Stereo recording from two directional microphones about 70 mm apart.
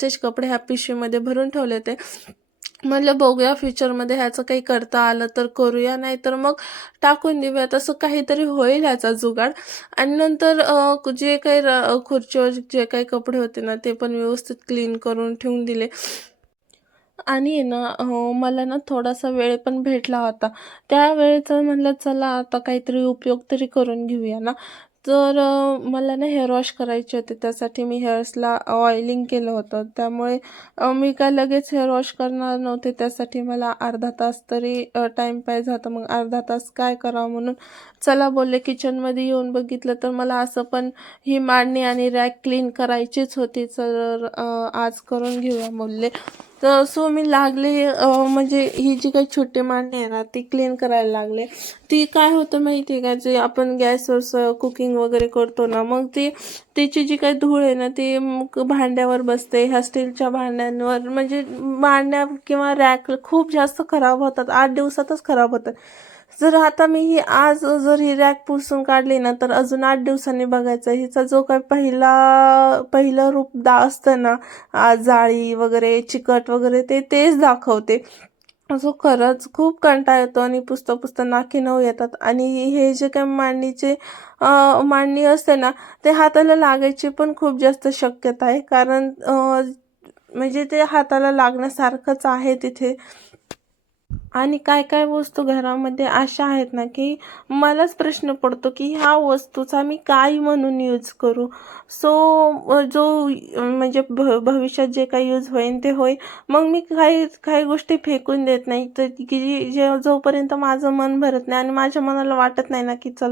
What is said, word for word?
Exchange कपडे ह्या पिशवीमध्ये भरून ठेवले होते. म्हटलं बघूया फ्युचरमध्ये ह्याचं काही करता आलं तर करूया, नाही तर मग टाकून देऊया, तसं काहीतरी होईल ह्याचा जुगाड. आणि नंतर जे काही खुर्चीवर जे काही कपडे होते ना ते पण व्यवस्थित क्लीन करून ठेवून दिले. आणि ना मला ना थोडासा वेळ पण भेटला होता, त्या वेळेचं म्हटलं चला आता काहीतरी उपयोग तरी करून घेऊया ना. तर मला ना हेअर वॉश करायचे होते, त्यासाठी मी हेअर्सला ऑइलिंग केलं होतं. त्यामुळे मी काय लगेच हेअर वॉश करणार नव्हते, त्यासाठी मला अर्धा तास तरी टाईम पाहिजे होता. मग अर्धा तास काय करावं म्हणून चला बोलले किचनमध्ये येऊन बघितलं तर मला असं पण ही मांडणी आणि रॅक क्लीन करायचीच होती, तर आज करून घेऊया बोलले. तर सो मी लागले म्हणजे ही जी काही छोटी मांडणी आहे ना ती क्लीन करायला लागले. ती काय होतं माहिती आहे का, जे आपण गॅसवर कुकिंग वगैरे करतो ना, मग ती त्याची जी काही धूळ आहे ना ती भांड्यावर बसते. ह्या स्टीलच्या भांड्यांवर म्हणजे मांडण्या किंवा रॅक खूप जास्त खराब होतात, आठ दिवसातच खराब होतात. जर आता मी ही आज जर ही रॅक पुसून काढली ना तर अजून आठ दिवसांनी बघायचं हिचा जो काही पहिला पहिलं रूप दा असतं ना, जाळी वगैरे चिकट वगैरे ते तेच दाखवते. असं खरंच खूप कंटाळा येतो आणि पुसता पुसता नाकी नऊ येतात. आणि हे जे काही मांडणीचे मांडणी असते ना ते हाताला लागायची पण खूप जास्त शक्यता आहे, कारण म्हणजे ते हाताला लागण्यासारखंच आहे तिथे. आणि काय काय वस्तू घरामध्ये अशा आहेत ना की मलाच प्रश्न पडतो की ह्या वस्तूचा मी काय म्हणून यूज करू. सो जो म्हणजे भविष्यात जे काही यूज होईल ते होईल. मग मी काही काही गोष्टी फेकून देत नाही, तर की जे जोपर्यंत माझं मन भरत नाही आणि माझ्या मनाला वाटत नाही ना की चल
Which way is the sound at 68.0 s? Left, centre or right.
Right.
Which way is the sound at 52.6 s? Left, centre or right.
Right.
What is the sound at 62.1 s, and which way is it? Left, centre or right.
Speech, centre.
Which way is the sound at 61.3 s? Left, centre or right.
Right.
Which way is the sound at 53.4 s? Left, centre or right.
Right.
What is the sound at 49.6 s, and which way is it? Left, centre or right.
A woman's voice, right.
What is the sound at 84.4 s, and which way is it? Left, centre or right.
A woman's voice, right.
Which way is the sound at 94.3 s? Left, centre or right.
Right.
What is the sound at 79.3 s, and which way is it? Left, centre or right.
A woman's voice, right.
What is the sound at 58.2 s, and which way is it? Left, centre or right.
Speech, centre.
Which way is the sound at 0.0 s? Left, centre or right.
Right.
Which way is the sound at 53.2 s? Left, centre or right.
Right.